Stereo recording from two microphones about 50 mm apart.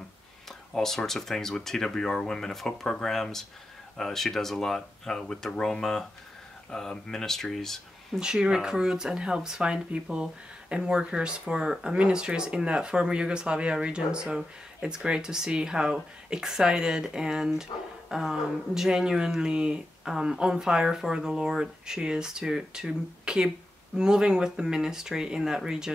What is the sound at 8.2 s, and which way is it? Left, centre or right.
Speech, centre.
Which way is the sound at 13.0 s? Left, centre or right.
Centre.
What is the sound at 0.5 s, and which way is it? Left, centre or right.
Speech, centre.